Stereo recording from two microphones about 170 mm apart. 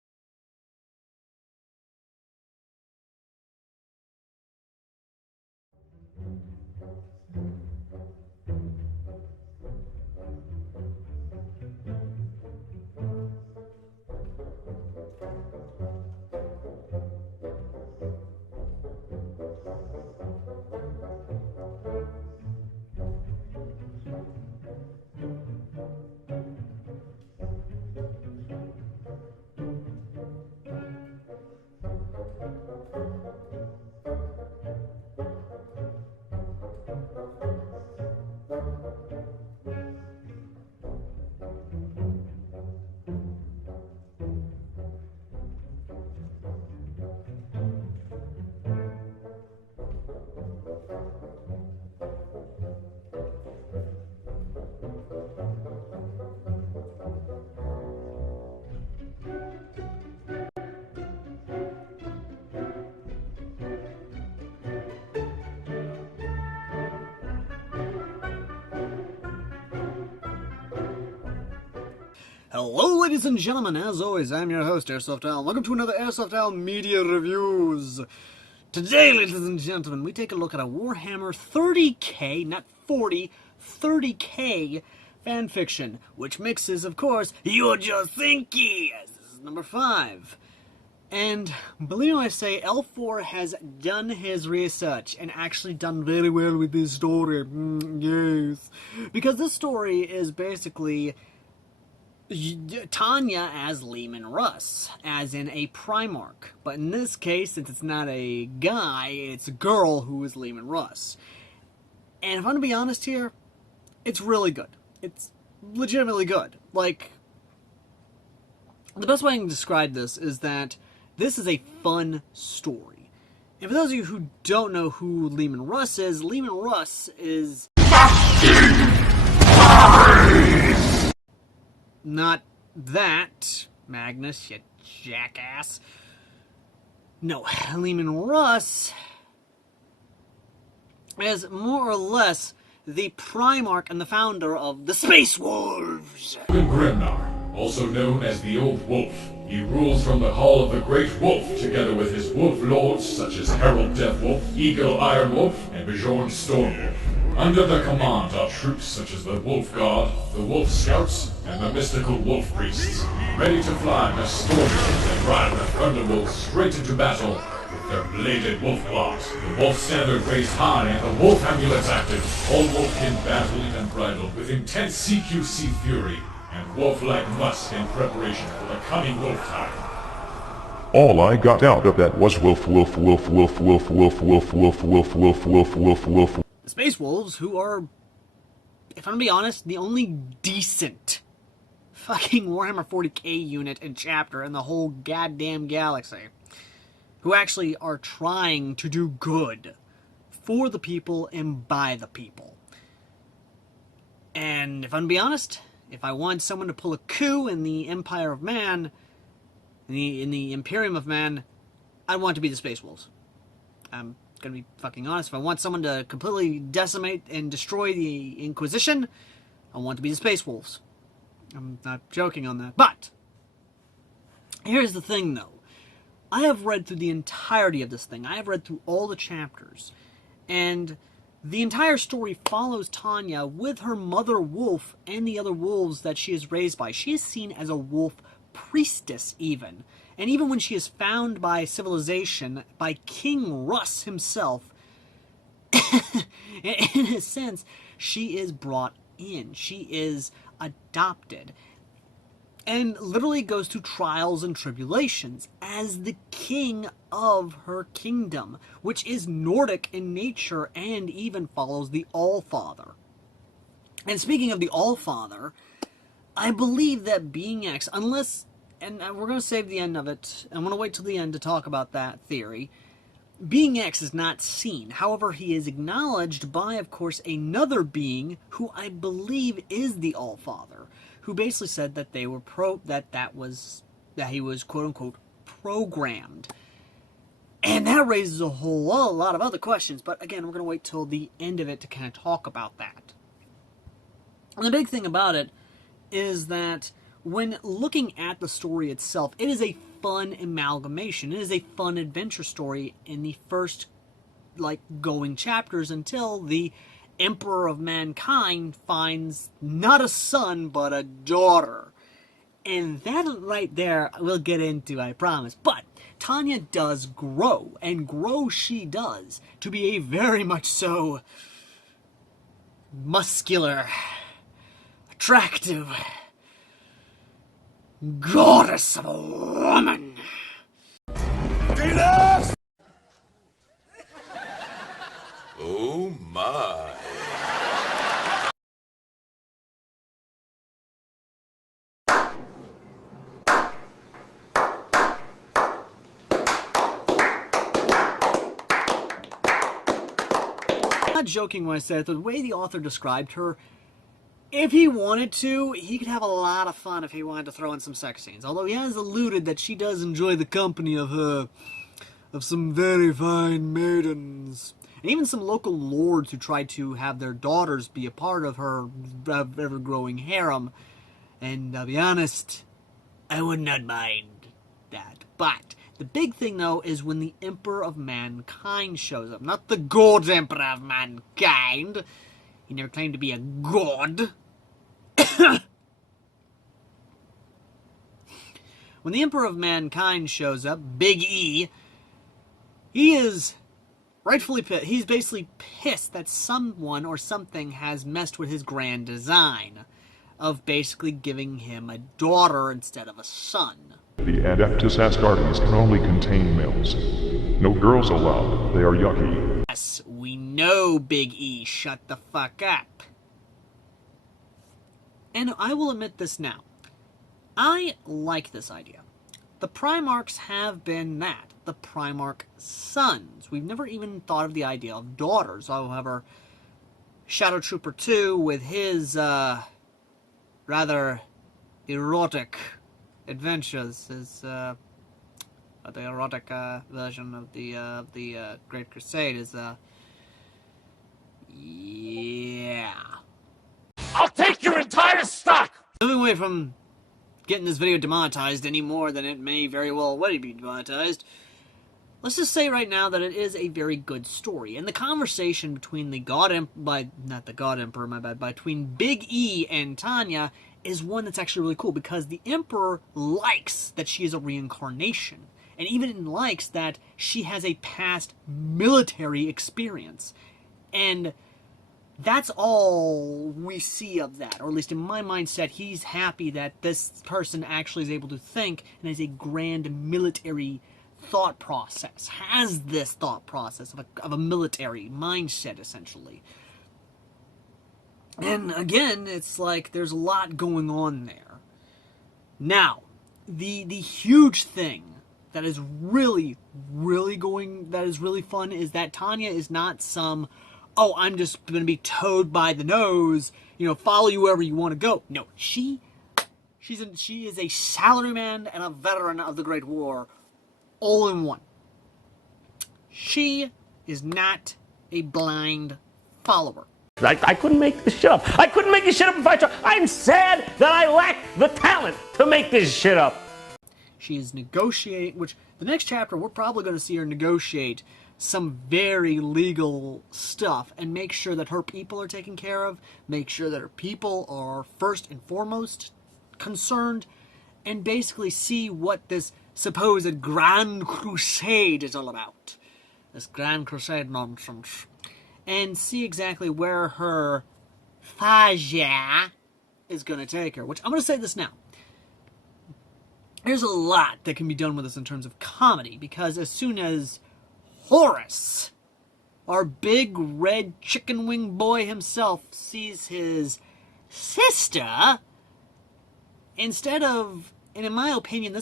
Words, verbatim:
Hello ladies and gentlemen, as always, I'm your host, Airsoft Al. Welcome to another Airsoft Al Media Reviews. Today, ladies and gentlemen, we take a look at a Warhammer thirty K, not forty, thirty K fanfiction, which mixes, of course, You're Just Thinky, as this is number five. And, believe me when I say, L four has done his research and actually done very well with this story. Mm, yes. Because this story is basically Tanya as Leman Russ, as in a Primarch. But in this case, since it's not a guy, it's a girl who is Leman Russ. And if I'm going to be honest here, it's really good. It's legitimately good. Like, the best way I can describe this is that this is a fun story. And for those of you who don't know who Leman Russ is, Leman Russ is not that, Magnus, you jackass. No, Leman Russ is more or less the Primarch and the founder of the Space Wolves. Grimnar, also known as the Old Wolf. He rules from the Hall of the Great Wolf, together with his wolf lords such as Harold Deathwolf, Eagle Ironwolf, and Bjorn Stormwolf. Under the command are troops such as the Wolf Guard, the Wolf Scouts, and the mystical Wolf Priests, ready to fly the Stormwolves and ride the Thunderbolts straight into battle with their bladed wolf claws, the Wolf Standard raised high, and the Wolf Amulets active. All Wolfkin battled and bridled with intense C Q C fury and wolf-like musk in preparation for the coming wolf time. All I got out of that was wolf, wolf, wolf, wolf, wolf, wolf, wolf, wolf, wolf, wolf, wolf, wolf, wolf. The Space Wolves, who are, if I'm gonna be honest, the only decent fucking Warhammer forty K unit and chapter in the whole goddamn galaxy, who actually are trying to do good for the people and by the people. And if I'm gonna be honest, if I want someone to pull a coup in the Empire of Man, in the, in the Imperium of Man, I want it to be the Space Wolves. I'm gonna be fucking honest. If I want someone to completely decimate and destroy the Inquisition, I want it to be the Space Wolves. I'm not joking on that. But here's the thing, though. I have read through the entirety of this thing. I have read through all the chapters. And the entire story follows Tanya with her mother wolf and the other wolves that she is raised by. She is seen as a wolf priestess, even. And even when she is found by civilization, by King Russ himself, in a sense, she is brought in. She is adopted. And literally goes through trials and tribulations as the king of her kingdom, which is Nordic in nature and even follows the Allfather. And speaking of the Allfather, I believe that Being X, unless, and we're going to save the end of it, I'm going to wait till the end to talk about that theory, Being X is not seen. However, he is acknowledged by, of course, another being who I believe is the Allfather, who basically said that they were pro, that that was, that he was quote-unquote programmed. And that raises a whole lot of other questions, but again, we're going to wait till the end of it to kind of talk about that. And the big thing about it is that when looking at the story itself, it is a fun amalgamation. It is a fun adventure story in the first, like, going chapters until the Emperor of Mankind finds not a son, but a daughter. And that right there, we'll get into, I promise. But Tanya does grow, and grow she does, to be a very much so muscular, attractive goddess of a woman. Venus! Oh my. I'm not joking when I said the way the author described her, if he wanted to, he could have a lot of fun if he wanted to throw in some sex scenes. Although he has alluded that she does enjoy the company of her, of some very fine maidens. And even some local lords who try to have their daughters be a part of her ever-growing harem. And I'll be honest, I would not mind that. But the big thing, though, is when the Emperor of Mankind shows up. Not the God Emperor of Mankind. He never claimed to be a god. When the Emperor of Mankind shows up, Big E, he is rightfully pissed. He's basically pissed that someone or something has messed with his grand design of basically giving him a daughter instead of a son. The Adeptus Asgardians can only contain males. No girls allowed. They are yucky. Yes, we know, Big E. Shut the fuck up. And I will admit this now. I like this idea. The Primarchs have been that. The Primarch sons. We've never even thought of the idea of daughters. However, Shadow Trooper two, with his, uh, rather erotic adventures, his, uh, the erotic, uh, version of the, uh, the, uh, Great Crusade is, uh, yeah. I'll take your entire stock! Moving away from getting this video demonetized any more than it may very well already be demonetized, let's just say right now that it is a very good story. And the conversation between the God Emperor, by, not the God Emperor, my bad, between Big E and Tanya is one that's actually really cool, because the Emperor likes that she is a reincarnation. And even likes that she has a past military experience. And that's all we see of that. Or at least in my mindset, he's happy that this person actually is able to think and has a grand military thought process. Has this thought process of a, of a military mindset, essentially. And again, it's like there's a lot going on there. Now, the the huge thing that is really, really going, that is really fun is that Tanya is not some, oh, I'm just going to be towed by the nose, you know, follow you wherever you want to go. No, she, she's a, she is a salaryman and a veteran of the Great War, all in one. She is not a blind follower. I, I couldn't make this shit up. I couldn't make this shit up if I tried. I'm sad that I lack the talent to make this shit up. She is negotiating, which the next chapter we're probably going to see her negotiate some very legal stuff and make sure that her people are taken care of, make sure that her people are first and foremost concerned, and basically see what this supposed Grand Crusade is all about. This Grand Crusade nonsense. And see exactly where her Faja is going to take her. Which, I'm going to say this now. There's a lot that can be done with this in terms of comedy, because as soon as Horus, our big red chicken wing boy himself, sees his sister, instead of, and in my opinion, this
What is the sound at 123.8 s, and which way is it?
Speech, 5° right (ahead or behind).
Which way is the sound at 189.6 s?
5° right (ahead or behind).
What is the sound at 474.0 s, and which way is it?
Speech, 5° right (ahead or behind).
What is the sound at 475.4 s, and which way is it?
Speech, 5° right (ahead or behind).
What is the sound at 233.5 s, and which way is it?
Speech, 5° right (ahead or behind).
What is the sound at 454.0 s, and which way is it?
Speech, 5° right (ahead or behind).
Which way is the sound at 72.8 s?
5° right (ahead or behind).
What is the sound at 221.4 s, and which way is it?
Speech, 5° right (ahead or behind).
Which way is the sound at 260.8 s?
5° right (ahead or behind).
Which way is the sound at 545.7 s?
5° right (ahead or behind).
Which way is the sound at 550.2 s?
5° right (ahead or behind).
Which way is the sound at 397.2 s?
5° right (ahead or behind).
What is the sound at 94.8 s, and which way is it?
Speech, 10° right (ahead or behind).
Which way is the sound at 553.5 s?
5° right (ahead or behind).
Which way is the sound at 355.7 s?
5° right (ahead or behind).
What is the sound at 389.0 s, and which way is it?
Speech, 5° right (ahead or behind).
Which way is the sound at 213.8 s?
5° right (ahead or behind).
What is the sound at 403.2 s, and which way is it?
A man's voice, 5° right (ahead or behind).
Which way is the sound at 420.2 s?
5° right (ahead or behind).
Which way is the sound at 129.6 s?
Centre (ahead or behind).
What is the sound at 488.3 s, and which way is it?
Speech, 10° right (ahead or behind).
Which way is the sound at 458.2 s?
5° right (ahead or behind).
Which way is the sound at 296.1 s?
10° right (ahead or behind).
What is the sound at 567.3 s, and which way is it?
Speech, 5° right (ahead or behind).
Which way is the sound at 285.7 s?
5° right (ahead or behind).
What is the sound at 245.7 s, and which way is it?
Speech, 5° right (ahead or behind).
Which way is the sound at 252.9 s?
5° right (ahead or behind).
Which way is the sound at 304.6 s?
10° right (ahead or behind).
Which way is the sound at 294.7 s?
10° right (ahead or behind).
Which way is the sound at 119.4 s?
5° right (ahead or behind).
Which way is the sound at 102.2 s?
5° right (ahead or behind).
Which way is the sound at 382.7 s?
5° right (ahead or behind).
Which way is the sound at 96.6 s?
10° right (ahead or behind).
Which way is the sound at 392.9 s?
5° right (ahead or behind).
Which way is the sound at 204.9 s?
5° right (ahead or behind).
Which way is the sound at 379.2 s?
5° right (ahead or behind).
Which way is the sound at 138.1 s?
5° right (ahead or behind).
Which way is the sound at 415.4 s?
5° right (ahead or behind).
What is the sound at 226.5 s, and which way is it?
Speech, 5° right (ahead or behind).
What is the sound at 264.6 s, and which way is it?
Speech, 10° right (ahead or behind).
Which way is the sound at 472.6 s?
5° right (ahead or behind).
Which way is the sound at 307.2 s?
10° right (ahead or behind).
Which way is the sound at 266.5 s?
10° right (ahead or behind).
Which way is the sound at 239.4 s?
5° right (ahead or behind).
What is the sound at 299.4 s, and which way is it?
A woman's voice, centre (ahead or behind).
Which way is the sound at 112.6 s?
10° right (ahead or behind).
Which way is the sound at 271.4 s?
5° right (ahead or behind).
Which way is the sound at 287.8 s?
5° right (ahead or behind).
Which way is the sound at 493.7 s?
5° right (ahead or behind).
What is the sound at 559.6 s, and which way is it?
Speech, 5° right (ahead or behind).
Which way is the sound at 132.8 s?
5° right (ahead or behind).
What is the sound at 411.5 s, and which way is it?
A man's voice, 5° right (ahead or behind).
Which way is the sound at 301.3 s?
10° right (ahead or behind).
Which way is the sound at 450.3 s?
5° right (ahead or behind).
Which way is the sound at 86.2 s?
10° right (ahead or behind).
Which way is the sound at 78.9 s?
5° right (ahead or behind).